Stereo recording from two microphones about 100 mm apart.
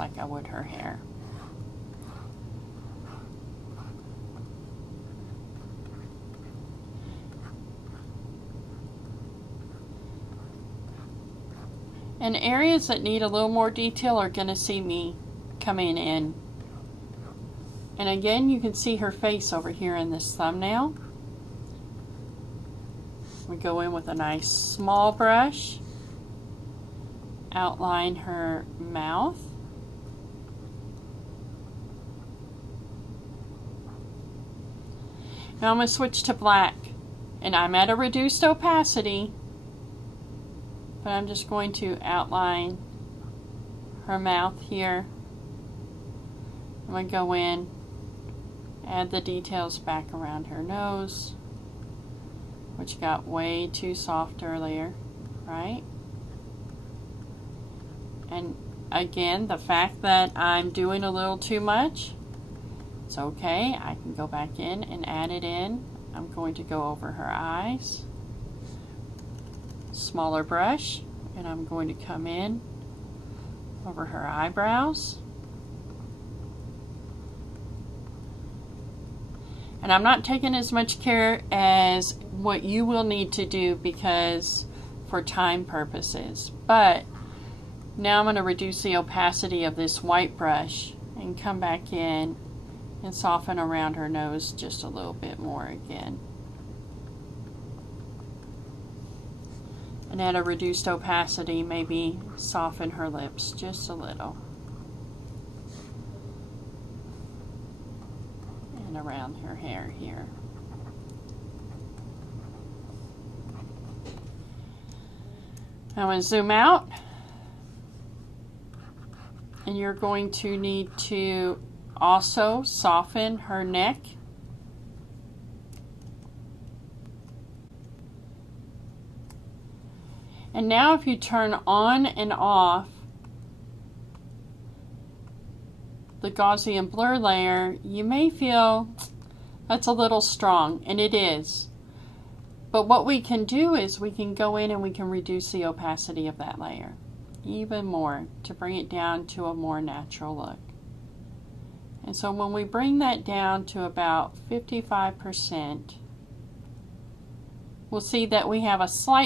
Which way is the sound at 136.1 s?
15° right (ahead or behind).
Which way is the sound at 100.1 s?
15° right (ahead or behind).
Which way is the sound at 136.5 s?
15° right (ahead or behind).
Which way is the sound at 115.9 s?
10° right (ahead or behind).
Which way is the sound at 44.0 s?
10° right (ahead or behind).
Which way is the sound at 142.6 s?
15° right (ahead or behind).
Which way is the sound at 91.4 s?
10° right (ahead or behind).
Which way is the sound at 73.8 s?
5° right (ahead or behind).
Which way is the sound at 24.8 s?
10° right (ahead or behind).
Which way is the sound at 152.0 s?
15° right (ahead or behind).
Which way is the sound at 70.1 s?
10° right (ahead or behind).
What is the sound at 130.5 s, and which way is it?
Speech, 15° right (ahead or behind).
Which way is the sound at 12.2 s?
10° right (ahead or behind).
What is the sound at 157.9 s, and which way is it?
A woman's voice, 15° right (ahead or behind).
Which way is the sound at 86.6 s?
15° right (ahead or behind).